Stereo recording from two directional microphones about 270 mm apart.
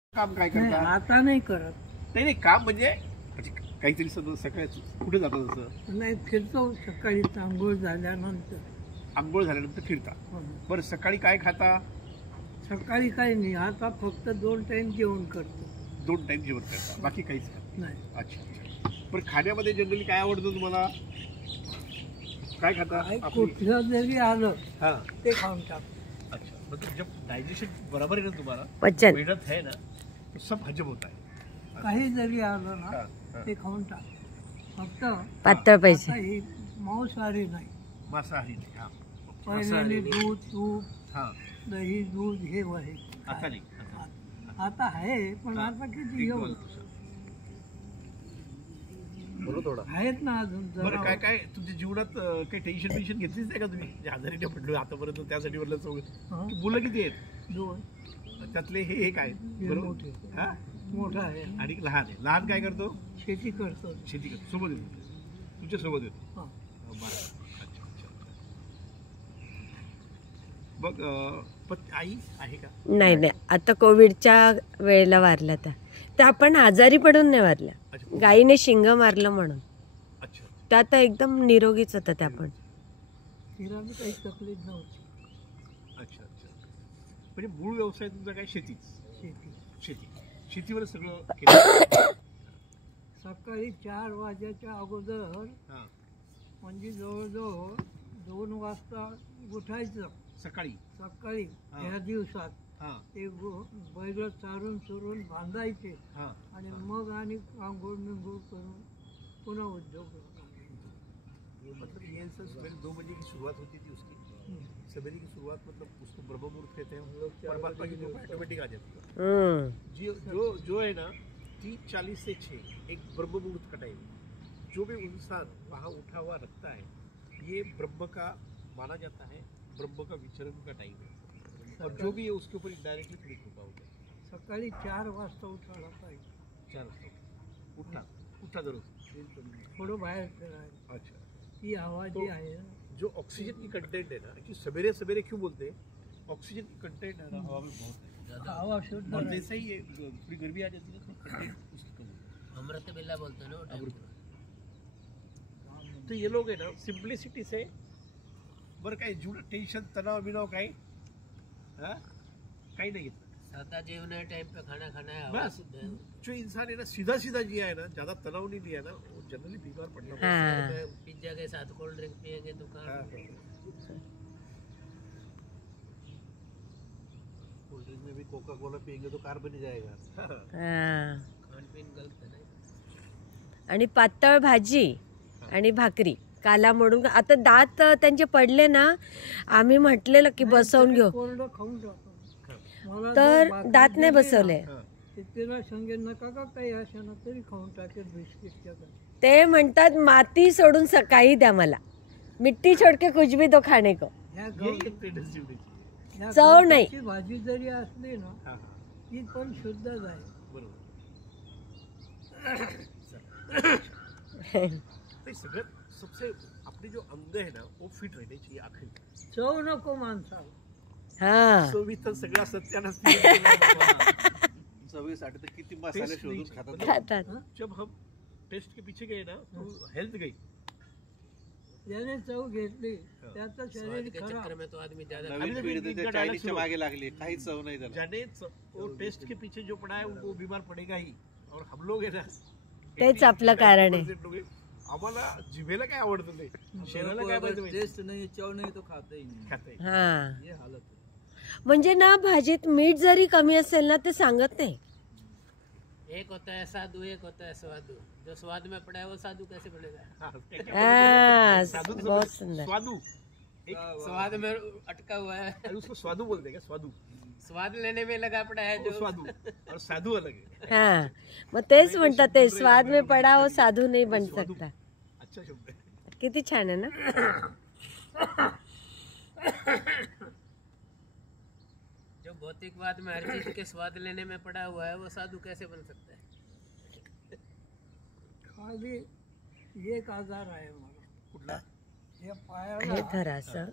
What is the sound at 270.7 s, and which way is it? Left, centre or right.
A woman's voice, centre.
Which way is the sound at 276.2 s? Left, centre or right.
Centre.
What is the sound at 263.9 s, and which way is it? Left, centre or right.
A man's voice, centre.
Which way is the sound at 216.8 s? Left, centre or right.
Centre.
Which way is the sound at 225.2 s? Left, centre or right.
Centre.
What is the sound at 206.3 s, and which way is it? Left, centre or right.
Speech, centre.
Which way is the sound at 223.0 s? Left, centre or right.
Centre.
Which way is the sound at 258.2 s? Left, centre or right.
Centre.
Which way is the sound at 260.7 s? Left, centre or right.
Centre.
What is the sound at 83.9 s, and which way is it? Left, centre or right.
Speech, centre.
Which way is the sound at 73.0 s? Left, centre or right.
Centre.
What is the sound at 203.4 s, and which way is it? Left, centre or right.
Speech, left.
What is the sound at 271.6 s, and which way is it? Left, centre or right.
A woman's voice, centre.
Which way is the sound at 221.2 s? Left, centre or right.
Left.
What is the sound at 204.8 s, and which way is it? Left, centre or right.
Speech, centre.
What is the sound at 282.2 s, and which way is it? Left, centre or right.
Speech, centre.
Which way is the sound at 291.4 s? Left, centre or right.
Centre.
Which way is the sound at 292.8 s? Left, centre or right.
Centre.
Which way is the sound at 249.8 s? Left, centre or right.
Left.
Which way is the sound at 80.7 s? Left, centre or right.
Left.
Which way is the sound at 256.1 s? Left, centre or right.
Centre.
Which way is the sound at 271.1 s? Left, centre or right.
Centre.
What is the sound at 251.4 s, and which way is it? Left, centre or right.
A woman's voice, left.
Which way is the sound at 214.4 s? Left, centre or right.
Centre.